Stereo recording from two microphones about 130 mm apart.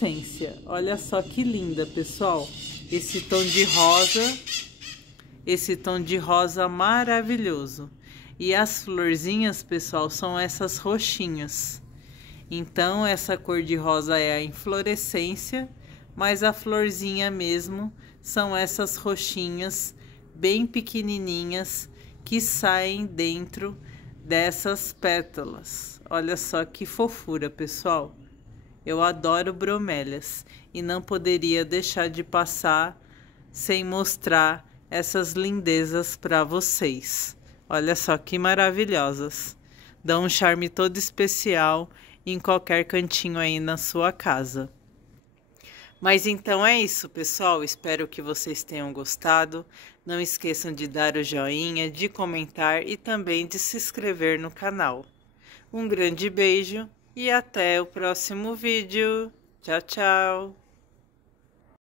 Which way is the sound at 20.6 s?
25° left (ahead or behind).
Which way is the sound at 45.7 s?
15° left (ahead or behind).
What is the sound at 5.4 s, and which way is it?
Speech, 30° left (ahead or behind).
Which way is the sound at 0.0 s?
35° left (ahead or behind).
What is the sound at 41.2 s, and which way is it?
Speech, 10° left (ahead or behind).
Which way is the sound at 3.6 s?
55° left (ahead or behind).